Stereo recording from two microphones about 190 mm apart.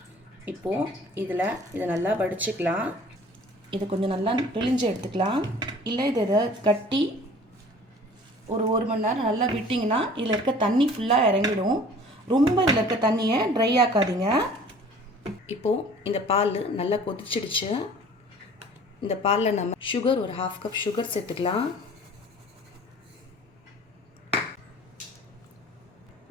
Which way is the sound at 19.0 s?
30° left (ahead or behind).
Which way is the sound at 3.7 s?
30° right (ahead or behind).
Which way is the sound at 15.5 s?
30° left (ahead or behind).